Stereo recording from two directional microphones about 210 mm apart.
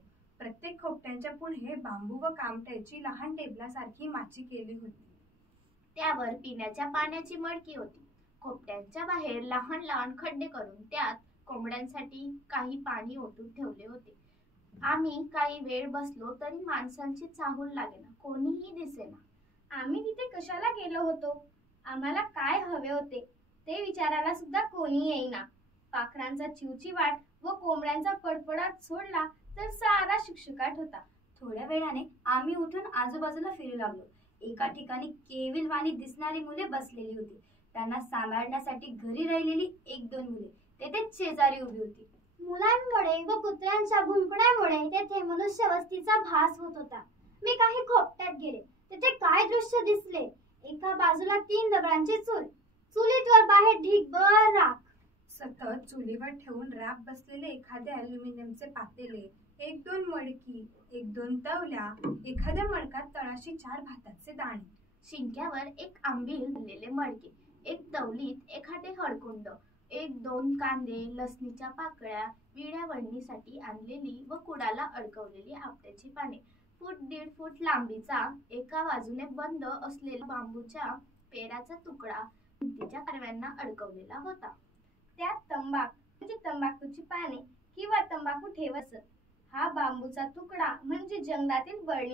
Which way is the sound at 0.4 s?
10° right (ahead or behind).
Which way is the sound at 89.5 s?
Centre (ahead or behind).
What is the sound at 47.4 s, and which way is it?
A child's voice, 15° right (ahead or behind).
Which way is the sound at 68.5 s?
5° right (ahead or behind).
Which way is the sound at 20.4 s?
5° left (ahead or behind).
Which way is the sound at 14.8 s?
5° right (ahead or behind).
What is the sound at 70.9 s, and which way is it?
A woman's voice, 5° right (ahead or behind).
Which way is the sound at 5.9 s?
5° right (ahead or behind).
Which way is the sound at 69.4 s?
5° right (ahead or behind).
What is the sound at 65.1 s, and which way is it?
A woman's voice, 5° right (ahead or behind).